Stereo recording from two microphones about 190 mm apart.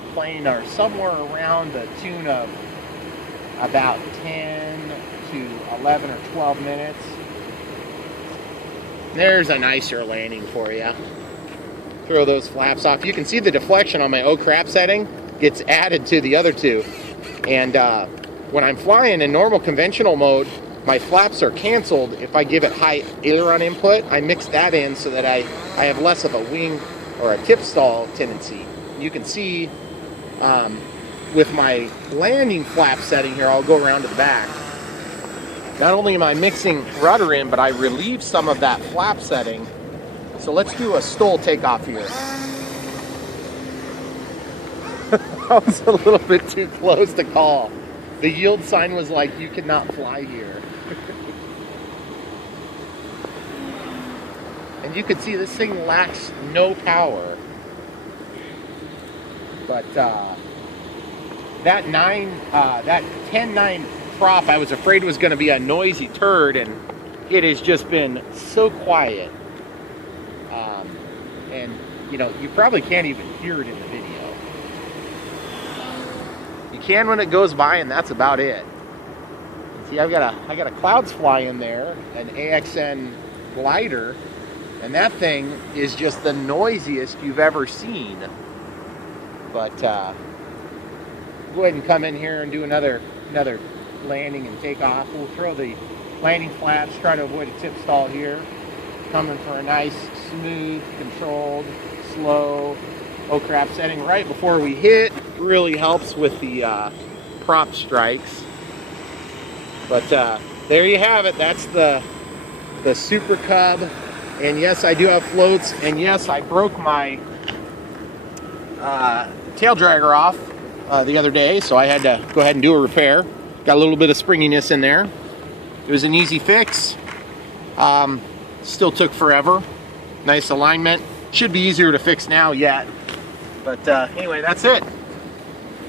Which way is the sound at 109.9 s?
35° right (ahead or behind).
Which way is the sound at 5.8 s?
50° right (ahead or behind).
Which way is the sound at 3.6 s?
45° right (ahead or behind).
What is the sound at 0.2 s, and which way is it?
Speech, 50° right (ahead or behind).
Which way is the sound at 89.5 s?
40° right (ahead or behind).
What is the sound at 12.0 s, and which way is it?
Speech, 40° right (ahead or behind).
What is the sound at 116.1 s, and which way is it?
Speech, 30° right (ahead or behind).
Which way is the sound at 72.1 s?
55° right (ahead or behind).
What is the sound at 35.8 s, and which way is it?
Speech, 40° right (ahead or behind).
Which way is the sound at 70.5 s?
50° right (ahead or behind).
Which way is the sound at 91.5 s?
50° right (ahead or behind).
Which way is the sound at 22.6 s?
40° right (ahead or behind).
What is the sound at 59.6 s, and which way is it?
Speech, 55° right (ahead or behind).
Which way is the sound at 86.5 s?
15° right (ahead or behind).